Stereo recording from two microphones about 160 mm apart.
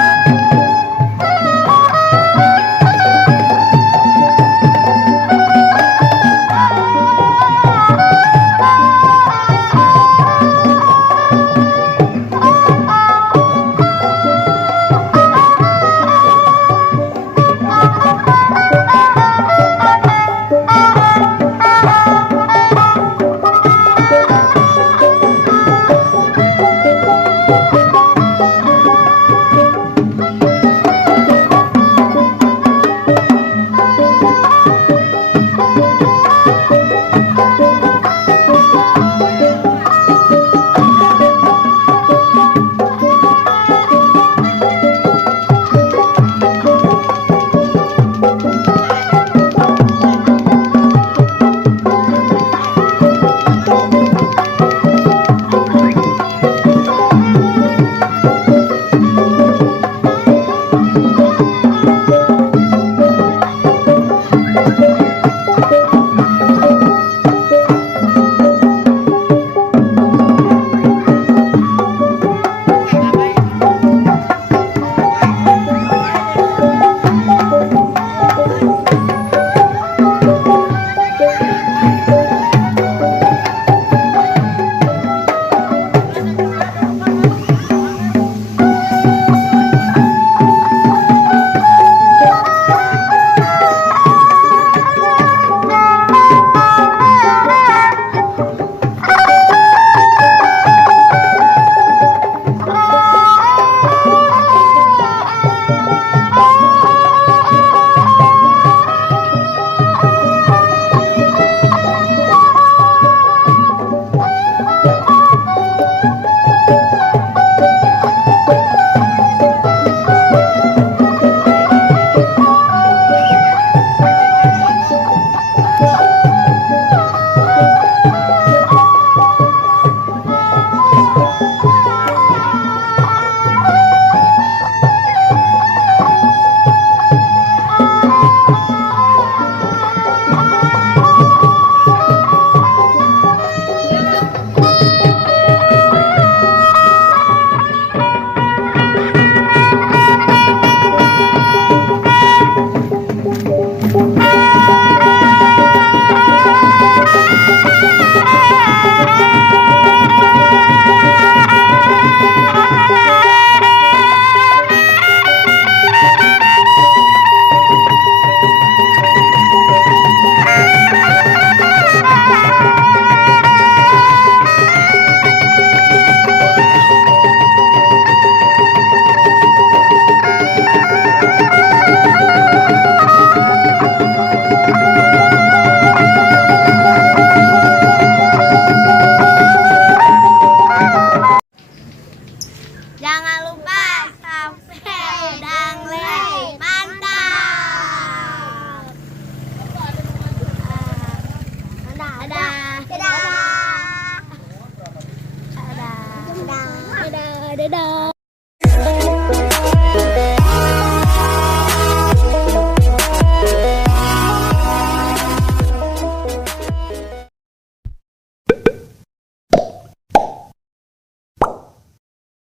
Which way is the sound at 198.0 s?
25° right (ahead or behind).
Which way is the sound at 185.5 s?
5° right (ahead or behind).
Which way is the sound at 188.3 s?
20° right (ahead or behind).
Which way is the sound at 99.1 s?
Centre (ahead or behind).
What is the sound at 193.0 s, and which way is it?
Child singing, 5° right (ahead or behind).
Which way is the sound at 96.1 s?
Centre (ahead or behind).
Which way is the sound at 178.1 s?
60° right (ahead or behind).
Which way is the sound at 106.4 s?
5° right (ahead or behind).